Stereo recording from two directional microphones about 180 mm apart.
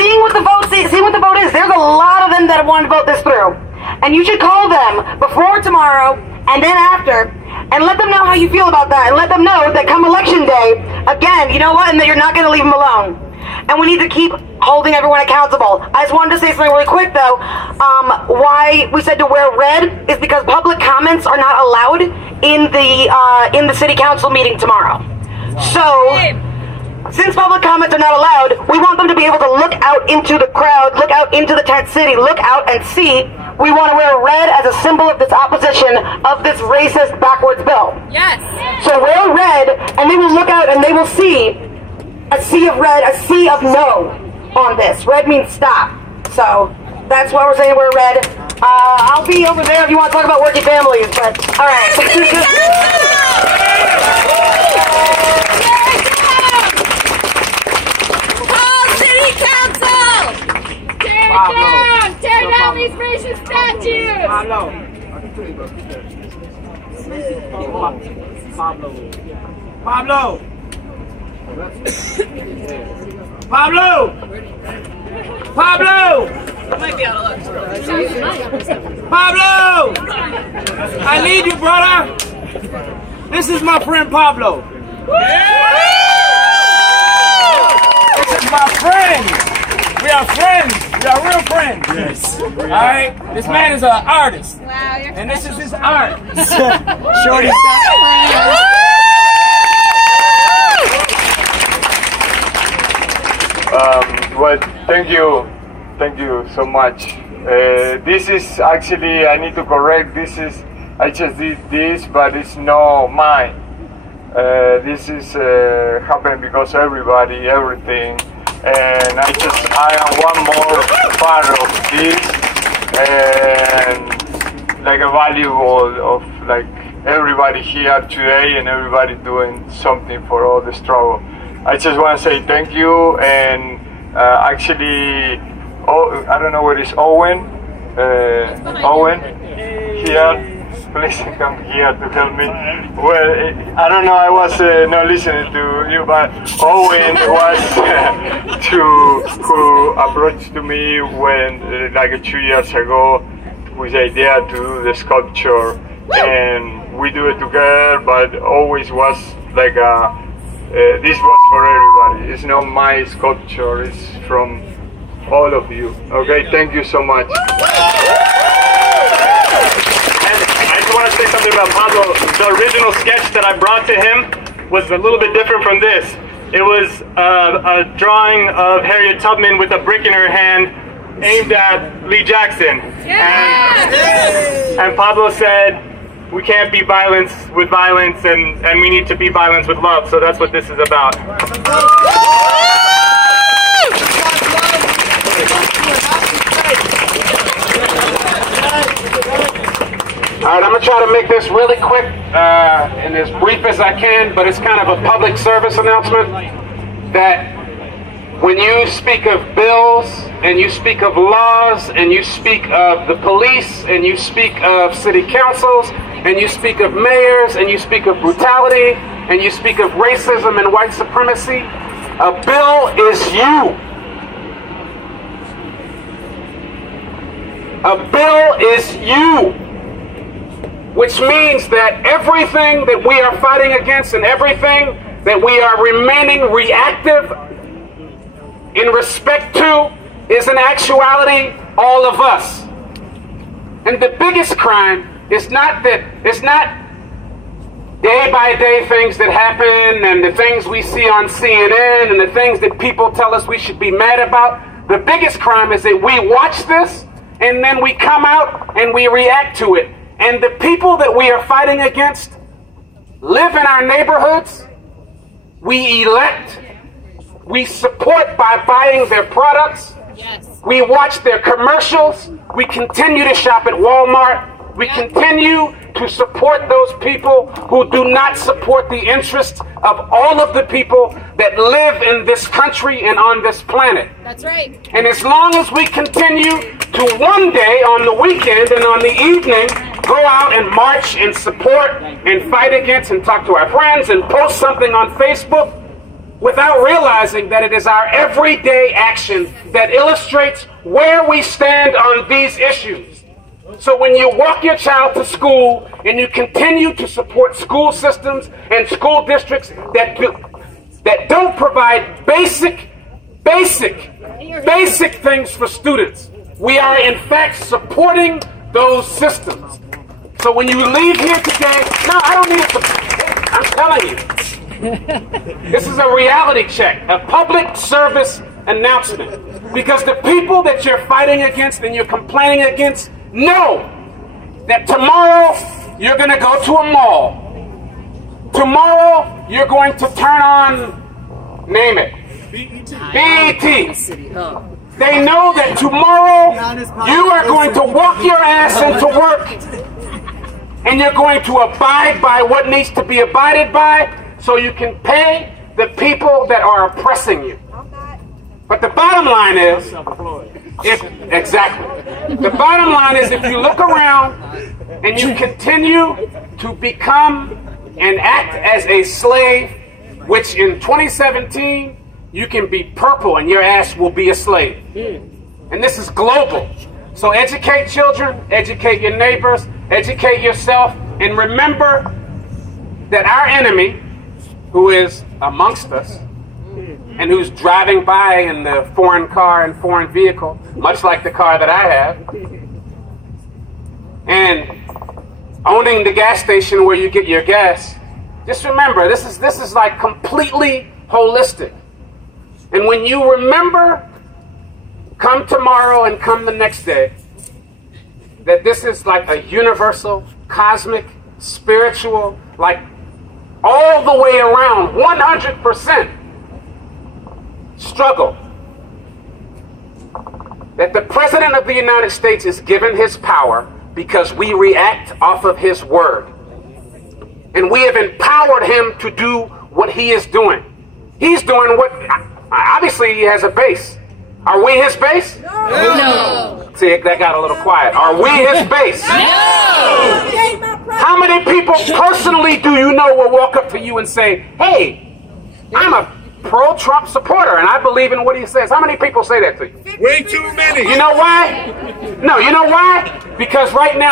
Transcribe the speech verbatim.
seeing what the vote see, seeing what the vote is, there's a lot of them that want to vote this through. And you should call them before tomorrow and then after and let them know how you feel about that. And let them know that come election day, again, you know what, and that you're not going to leave them alone. And we need to keep holding everyone accountable. I just wanted to say something really quick, though. Um, why we said to wear red is because public comments are not allowed in the uh, in the city council meeting tomorrow. So, since public comments are not allowed, we want them to be able to look out into the crowd, look out into the tent city, look out and see. We want to wear red as a symbol of this opposition of this racist backwards bill. Yes. So wear red, and they will look out and they will see a sea of red, a sea of no on this. Red means stop. So that's why we're saying we're red. Uh, I'll be over there if you want to talk about working families, but all right. Call City Council! Tear down! Tear down these racist statues! Pablo. Pablo. Pablo. Pablo! Pablo! I might be out of luck. Pablo! I need you, brother. This is my friend Pablo. This is my friend. We are friends. We are real friends. Yes. Alright? This man is an artist. Wow, you're and this is his art. Shorty's got friends. Um, well, thank you, thank you so much. Uh, this is actually, I need to correct, this is, I just did this, but it's not mine. Uh, this is uh, happened because everybody, everything, and I just, I am one more part of this, and like a valuable of like everybody here today and everybody doing something for all the struggle. I just want to say thank you, and uh, actually, oh, I don't know what is Owen, uh, Owen, here, please come here to help me. Well, I don't know, I was uh, not listening to you, but Owen was uh, to, who approached to me when, uh, like two years ago, with the idea to do the sculpture, and we do it together, but always was like a, Uh, this was for everybody. It's not my sculpture, it's from all of you. Okay, thank you so much. And I just want to say something about Pablo. The original sketch that I brought to him was a little bit different from this. It was uh, a drawing of Harriet Tubman with a brick in her hand aimed at Lee Jackson. Yeah. And, and Pablo said, we can't be violence with violence, and, and we need to be violence with love. So that's what this is about. All right, I'm going to try to make this really quick uh, and as brief as I can, but it's kind of a public service announcement that when you speak of bills and you speak of laws and you speak of the police and you speak of city councils and you speak of mayors and you speak of brutality and you speak of racism and white supremacy, a bill is you. A bill is you. Which means that everything that we are fighting against and everything that we are remaining reactive in respect to is in actuality all of us. And the biggest crime is not that, it's not day by day things that happen and the things we see on C N N and the things that people tell us we should be mad about. The biggest crime is that we watch this and then we come out and we react to it. And the people that we are fighting against live in our neighborhoods. We elect, we support by buying their products. Yes. We watch their commercials. We continue to shop at Walmart. We yep. continue to support those people who do not support the interests of all of the people that live in this country and on this planet. That's right. And as long as we continue to one day on the weekend and on the evening go out and march and support and fight against and talk to our friends and post something on Facebook without realizing that it is our everyday action that illustrates where we stand on these issues. So when you walk your child to school and you continue to support school systems and school districts that do, that don't provide basic, basic, basic things for students, we are in fact supporting those systems. So when you leave here today, no, I don't need it. I'm telling you. This is a reality check, a public service announcement. Because the people that you're fighting against and you're complaining against know that tomorrow you're going to go to a mall. Tomorrow you're going to turn on, name it, B E T. B E T. They know that tomorrow you are going to walk your ass into work and you're going to abide by what needs to be abided by so you can pay the people that are oppressing you. But the bottom line is, if, exactly. The bottom line is if you look around and you continue to become and act as a slave, which in twenty seventeen, you can be purple and your ass will be a slave. And this is global. So educate children, educate your neighbors, educate yourself, and remember that our enemy, who is amongst us, and who's driving by in the foreign car and foreign vehicle, much like the car that I have, and owning the gas station where you get your gas, just remember, this is this is like completely holistic. And when you remember, come tomorrow and come the next day, that this is like a universal, cosmic, spiritual, like all the way around, one hundred percent struggle. That the President of the United States is given his power because we react off of his word. And we have empowered him to do what he is doing. He's doing what, obviously he has a base. Are we his base? No. no. See, that got a little quiet. Are we his base? No. How many people personally do you know will walk up to you and say, hey, I'm a pro-Trump supporter and I believe in what he says? How many people say that to you? Way too many. You know why? No, you know why? Because right now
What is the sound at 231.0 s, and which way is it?
A man's voice, 15° left (ahead or behind).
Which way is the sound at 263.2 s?
15° left (ahead or behind).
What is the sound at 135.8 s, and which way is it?
Speech, 20° left (ahead or behind).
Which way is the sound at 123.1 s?
20° left (ahead or behind).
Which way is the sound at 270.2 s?
20° left (ahead or behind).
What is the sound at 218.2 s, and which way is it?
A man's voice, 20° left (ahead or behind).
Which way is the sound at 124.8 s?
15° left (ahead or behind).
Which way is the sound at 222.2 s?
20° left (ahead or behind).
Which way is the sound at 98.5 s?
5° right (ahead or behind).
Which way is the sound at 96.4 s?
50° left (ahead or behind).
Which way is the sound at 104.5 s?
15° left (ahead or behind).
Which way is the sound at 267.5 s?
15° left (ahead or behind).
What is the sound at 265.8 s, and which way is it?
Speech, 15° left (ahead or behind).